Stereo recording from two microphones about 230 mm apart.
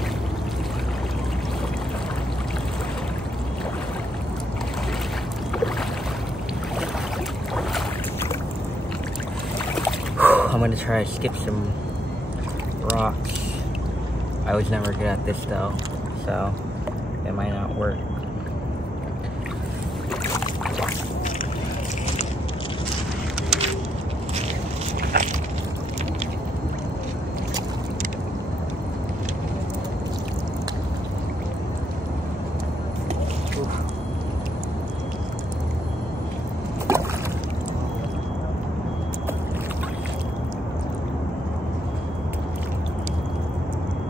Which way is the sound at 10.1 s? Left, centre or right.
Centre.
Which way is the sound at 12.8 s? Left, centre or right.
Centre.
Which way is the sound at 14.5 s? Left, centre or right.
Centre.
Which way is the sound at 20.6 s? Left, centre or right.
Centre.